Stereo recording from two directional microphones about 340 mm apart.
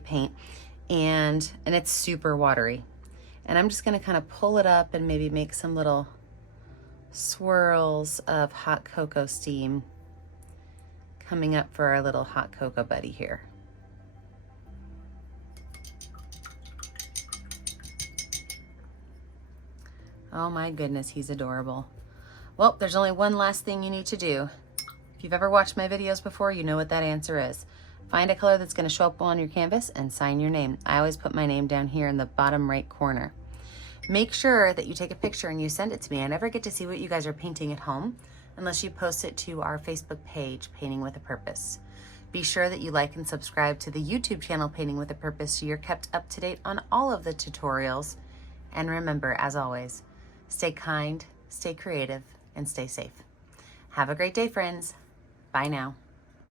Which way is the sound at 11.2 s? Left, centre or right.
Right.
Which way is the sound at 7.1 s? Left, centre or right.
Right.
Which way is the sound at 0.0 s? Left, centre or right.
Centre.